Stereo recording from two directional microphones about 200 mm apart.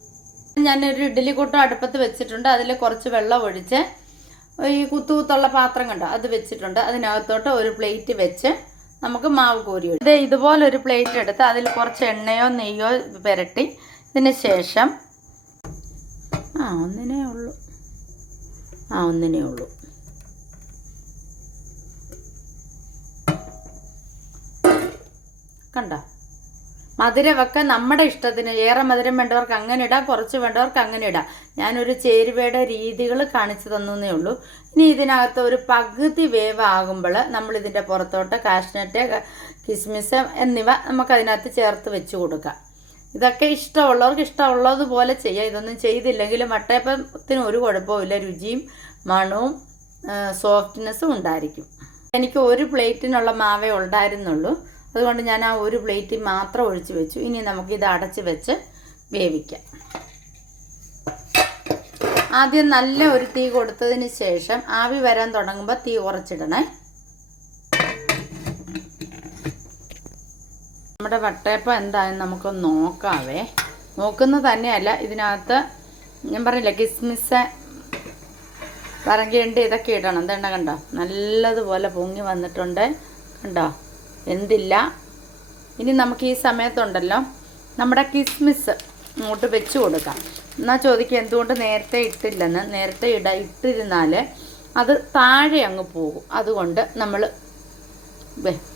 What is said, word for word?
ഞാനൊരു ഇഡ്ഡലി കൂട്ടം അടുപ്പത്ത് വെച്ചിട്ടുണ്ട്. അതിൽ കുറച്ച് വെള്ളം ഒഴിച്ച് ഈ കുത്തു കുത്തുള്ള പാത്രം കണ്ടോ അത് വെച്ചിട്ടുണ്ട്. അതിനകത്തോട്ട് ഒരു പ്ലേറ്റ് വെച്ച് നമുക്ക് മാവ് കോരി ഒഴിക്കും. ഇത് ഇതുപോലൊരു പ്ലേറ്റ് എടുത്ത് അതിൽ കുറച്ച് എണ്ണയോ നെയ്യോ പുരട്ടി ഇതിന് ശേഷം ആ ഒന്നിനേ ഉള്ളൂ ആ ഒന്നിനേ ഉള്ളൂ കണ്ടോ. മധുരമൊക്കെ നമ്മുടെ ഇഷ്ടത്തിന്, ഏറെ മധുരം വേണ്ടവർക്ക് അങ്ങനെ ഇടാം, കുറച്ച് വേണ്ടവർക്ക് അങ്ങനെ ഇടാം. ഞാനൊരു ചേരുവയുടെ രീതികൾ കാണിച്ചു തന്നേ ഉള്ളൂ. ഇനി ഇതിനകത്ത് ഒരു പകുതി വേവാകുമ്പോൾ നമ്മളിതിൻ്റെ പുറത്തോട്ട് കാഷ്നട്ട്, കിസ്മിസ് എന്നിവ നമുക്കതിനകത്ത് ചേർത്ത് വെച്ച് കൊടുക്കാം. ഇതൊക്കെ ഇഷ്ടമുള്ളവർക്ക് ഇഷ്ടമുള്ളതുപോലെ ചെയ്യാം. ഇതൊന്നും ചെയ്തില്ലെങ്കിൽ വട്ടയപ്പത്തിന് ഒരു കുഴപ്പമില്ല, രുചിയും മണവും സോഫ്റ്റ്നെസ്സും ഉണ്ടായിരിക്കും. എനിക്ക് ഒരു പ്ലേറ്റിനുള്ള മാവേ ഉണ്ടായിരുന്നുള്ളൂ, അതുകൊണ്ട് ഞാൻ ആ ഒരു പ്ലേറ്റ് മാത്രം ഒഴിച്ച് വെച്ചു. ഇനി നമുക്കിത് അടച്ച് വെച്ച് വേവിക്കാം. ആദ്യം നല്ല ഒരു തീ കൊടുത്തതിന് ശേഷം ആവി വരാൻ തുടങ്ങുമ്പോൾ തീ കുറച്ചിടണേ. നമ്മുടെ വട്ടയപ്പം എന്തായാലും നമുക്കൊന്ന് നോക്കാവേ. നോക്കുന്നത് തന്നെയല്ല, ഇതിനകത്ത് ഞാൻ പറഞ്ഞില്ല കിസ്മിസ്, പറങ്കിയണ്ടി ഇതൊക്കെ ഇടണം. എന്തെണ്ണ കണ്ടോ നല്ലതുപോലെ പൊങ്ങി വന്നിട്ടുണ്ട് കണ്ടോ, എന്തില്ല. ഇനി നമുക്ക് ഈ സമയത്തുണ്ടല്ലോ നമ്മുടെ കിസ്മിസ് അങ്ങോട്ട് വെച്ച് കൊടുക്കാം. എന്നാൽ ചോദിക്കുക എന്തുകൊണ്ട് നേരത്തെ ഇട്ടില്ലെന്ന്. നേരത്തെ ഇട ഇട്ടിരുന്നാൽ അത് താഴെ അങ്ങ് പോകും. അതുകൊണ്ട് നമ്മൾ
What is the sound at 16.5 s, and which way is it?
A woman's voice, 10° right (ahead or behind).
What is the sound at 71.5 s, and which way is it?
A woman's voice, 10° right (ahead or behind).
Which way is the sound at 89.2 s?
10° right (ahead or behind).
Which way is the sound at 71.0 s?
Centre (ahead or behind).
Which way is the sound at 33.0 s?
10° right (ahead or behind).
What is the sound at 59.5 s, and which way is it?
Speech, 20° right (ahead or behind).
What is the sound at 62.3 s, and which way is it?
A woman's voice, 15° right (ahead or behind).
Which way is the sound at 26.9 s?
15° right (ahead or behind).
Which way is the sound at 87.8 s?
10° left (ahead or behind).